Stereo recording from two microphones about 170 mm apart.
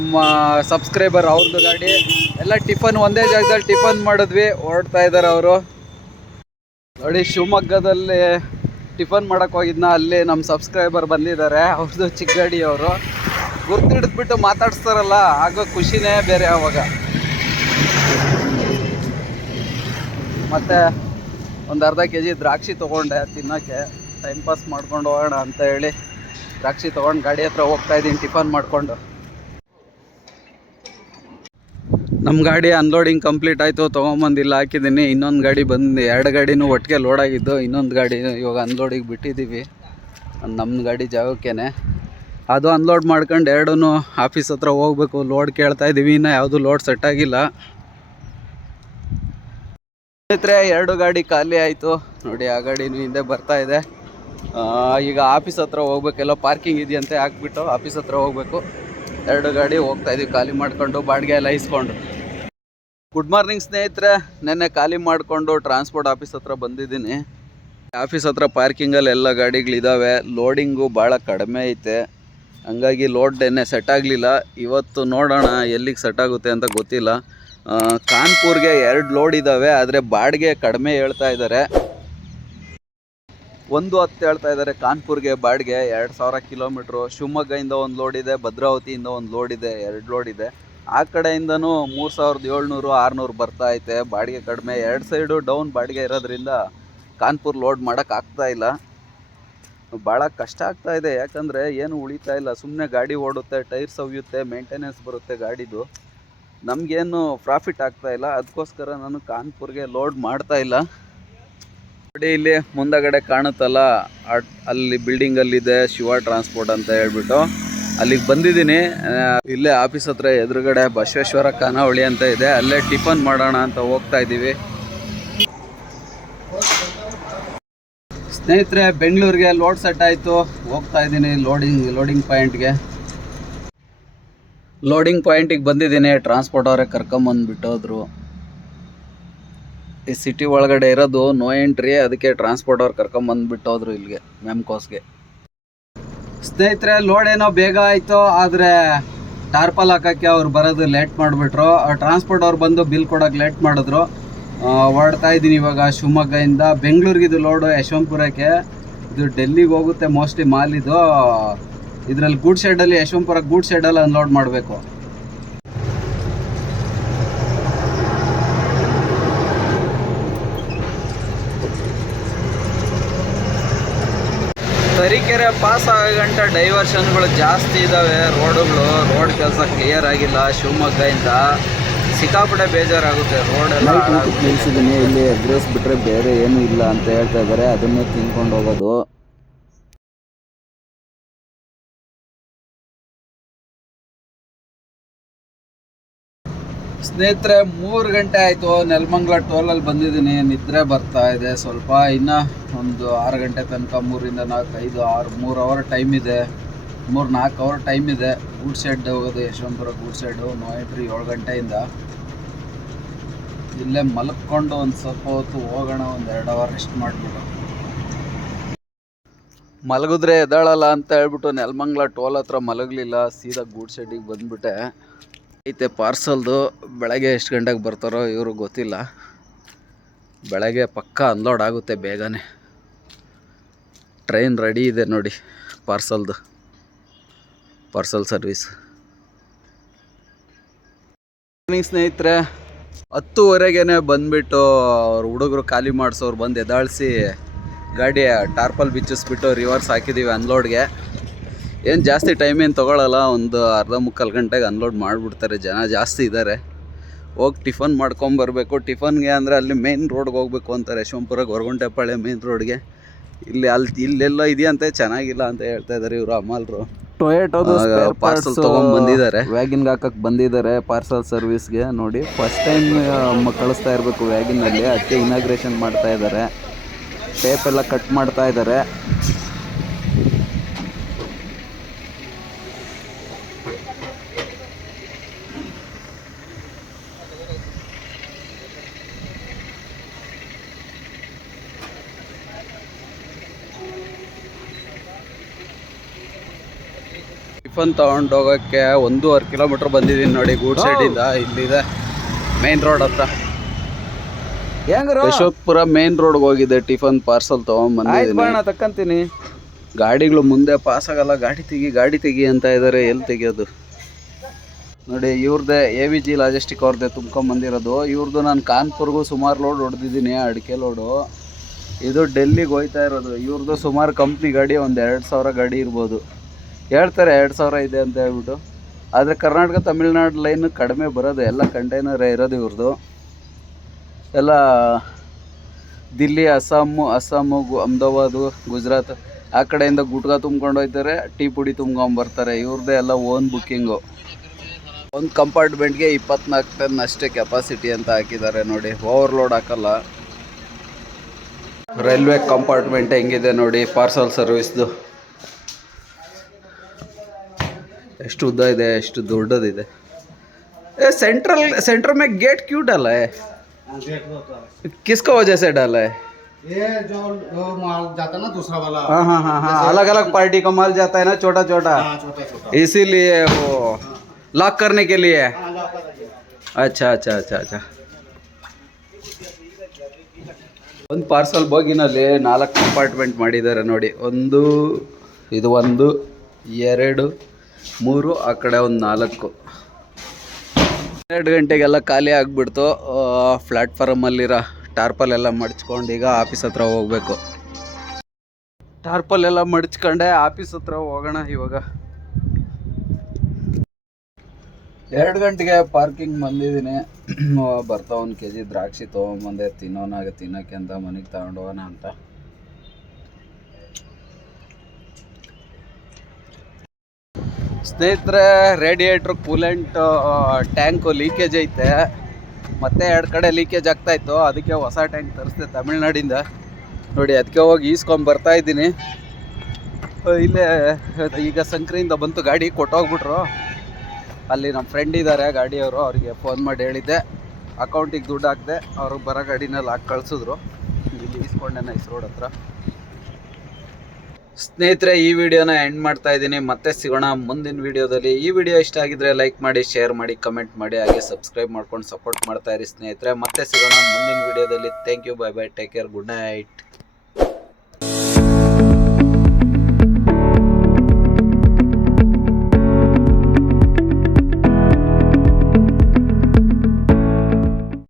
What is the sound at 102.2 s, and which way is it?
Speech, centre (ahead or behind).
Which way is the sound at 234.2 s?
10° right (ahead or behind).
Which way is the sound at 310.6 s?
Centre (ahead or behind).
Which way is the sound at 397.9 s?
20° right (ahead or behind).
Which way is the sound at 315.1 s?
5° right (ahead or behind).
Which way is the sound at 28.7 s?
30° left (ahead or behind).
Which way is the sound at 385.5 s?
10° left (ahead or behind).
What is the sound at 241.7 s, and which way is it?
Speech, 10° left (ahead or behind).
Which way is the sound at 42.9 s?
5° right (ahead or behind).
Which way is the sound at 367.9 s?
5° right (ahead or behind).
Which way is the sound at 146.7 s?
Centre (ahead or behind).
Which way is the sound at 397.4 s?
25° right (ahead or behind).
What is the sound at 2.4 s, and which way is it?
Speech, centre (ahead or behind).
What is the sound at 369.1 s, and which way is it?
Speech, 25° right (ahead or behind).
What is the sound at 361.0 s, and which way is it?
A man's voice, 15° right (ahead or behind).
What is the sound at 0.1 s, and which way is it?
Speech, centre (ahead or behind).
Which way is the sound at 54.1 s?
25° left (ahead or behind).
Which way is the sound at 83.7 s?
Centre (ahead or behind).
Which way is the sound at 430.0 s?
Centre (ahead or behind).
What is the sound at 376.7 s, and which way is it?
Speech, 10° right (ahead or behind).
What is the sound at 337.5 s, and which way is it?
Speech, 10° left (ahead or behind).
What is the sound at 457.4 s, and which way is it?
Music, centre (ahead or behind).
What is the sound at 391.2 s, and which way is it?
Speech, centre (ahead or behind).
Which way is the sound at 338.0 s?
25° left (ahead or behind).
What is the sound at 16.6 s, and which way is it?
Vehicle, 80° right.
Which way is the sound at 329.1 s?
15° right (ahead or behind).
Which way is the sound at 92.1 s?
Centre (ahead or behind).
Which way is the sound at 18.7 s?
35° left (ahead or behind).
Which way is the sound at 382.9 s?
5° right (ahead or behind).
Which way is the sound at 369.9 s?
10° right (ahead or behind).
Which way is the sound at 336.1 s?
5° right (ahead or behind).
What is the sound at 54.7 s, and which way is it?
Speech, 10° right (ahead or behind).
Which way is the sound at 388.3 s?
5° left (ahead or behind).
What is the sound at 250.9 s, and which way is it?
Vehicle, 40° left (ahead or behind).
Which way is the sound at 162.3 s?
5° left (ahead or behind).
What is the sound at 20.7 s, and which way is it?
Speech, 10° left (ahead or behind).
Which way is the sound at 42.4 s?
20° right (ahead or behind).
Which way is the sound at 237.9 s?
15° right (ahead or behind).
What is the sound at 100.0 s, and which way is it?
Speech, centre (ahead or behind).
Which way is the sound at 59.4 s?
5° right (ahead or behind).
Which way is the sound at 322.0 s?
Centre (ahead or behind).